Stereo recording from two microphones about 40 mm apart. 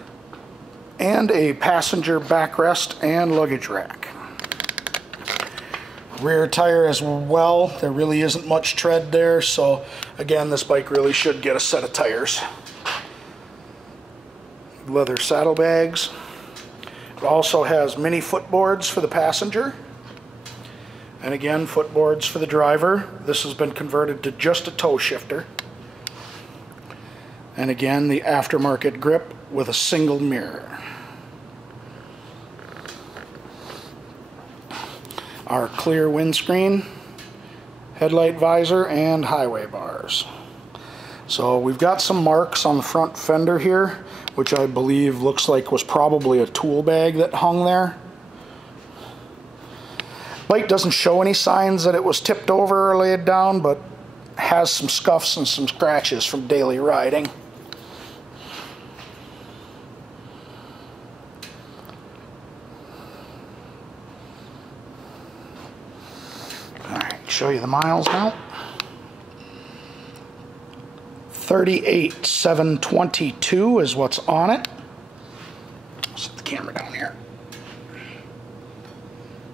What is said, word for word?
and a passenger backrest and luggage rack. Rear tire as well. There really isn't much tread there, so again, this bike really should get a set of tires. Leather saddlebags. It also has mini footboards for the passenger, and again, footboards for the driver. This has been converted to just a toe shifter. And again, the aftermarket grip with a single mirror. Our clear windscreen, headlight visor, and highway bars. So we've got some marks on the front fender here, which I believe looks like was probably a tool bag that hung there. Bike doesn't show any signs that it was tipped over or laid down, but has some scuffs and some scratches from daily riding. Alright, show you the miles now. thirty-eight thousand seven hundred twenty-two is what's on it. Set the camera down here.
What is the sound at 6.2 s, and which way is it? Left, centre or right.
Speech, centre.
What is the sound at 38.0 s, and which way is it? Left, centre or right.
Speech, centre.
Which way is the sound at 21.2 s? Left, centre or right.
Centre.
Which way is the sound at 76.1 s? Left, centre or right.
Centre.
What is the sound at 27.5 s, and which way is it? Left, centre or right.
Speech, centre.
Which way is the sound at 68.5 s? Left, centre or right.
Centre.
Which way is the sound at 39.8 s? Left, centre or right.
Centre.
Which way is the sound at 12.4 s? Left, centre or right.
Centre.